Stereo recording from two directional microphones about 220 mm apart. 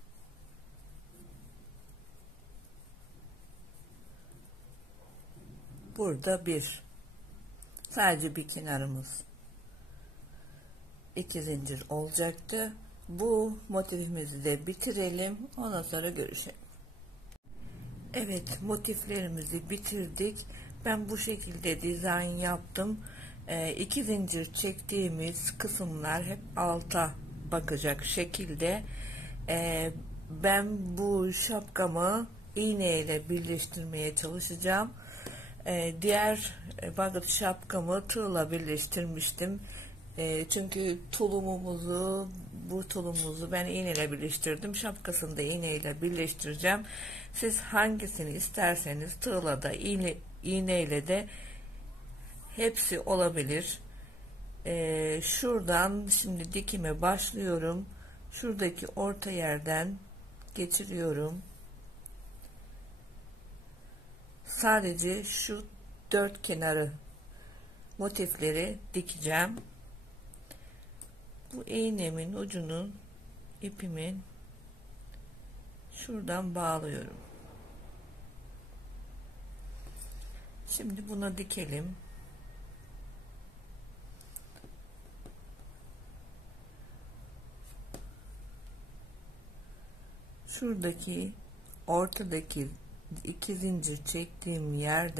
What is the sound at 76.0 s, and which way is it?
Speech, 10° right (ahead or behind).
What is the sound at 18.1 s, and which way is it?
Speech, 10° right (ahead or behind).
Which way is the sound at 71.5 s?
5° right (ahead or behind).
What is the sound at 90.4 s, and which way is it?
Speech, 15° right (ahead or behind).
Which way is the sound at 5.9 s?
10° right (ahead or behind).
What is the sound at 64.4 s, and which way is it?
A woman's voice, 10° right (ahead or behind).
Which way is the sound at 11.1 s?
15° right (ahead or behind).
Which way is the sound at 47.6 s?
10° right (ahead or behind).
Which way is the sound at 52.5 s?
10° right (ahead or behind).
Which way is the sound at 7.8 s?
10° right (ahead or behind).